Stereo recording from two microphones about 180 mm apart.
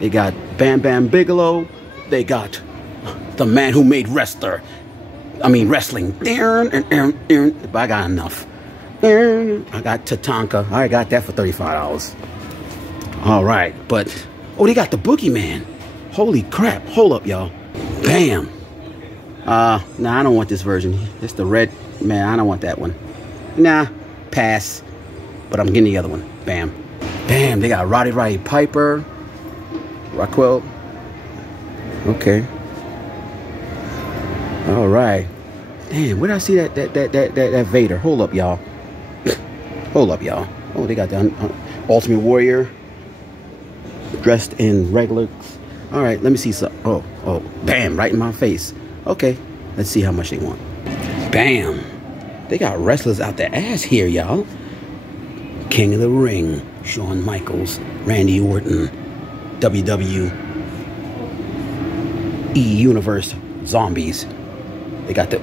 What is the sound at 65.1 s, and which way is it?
Speech, 5° left (ahead or behind).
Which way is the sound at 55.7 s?
10° left (ahead or behind).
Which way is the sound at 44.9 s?
25° right (ahead or behind).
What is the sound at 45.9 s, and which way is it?
Speech, centre (ahead or behind).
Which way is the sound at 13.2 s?
5° right (ahead or behind).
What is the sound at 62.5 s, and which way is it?
Speech, centre (ahead or behind).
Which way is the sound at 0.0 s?
Centre (ahead or behind).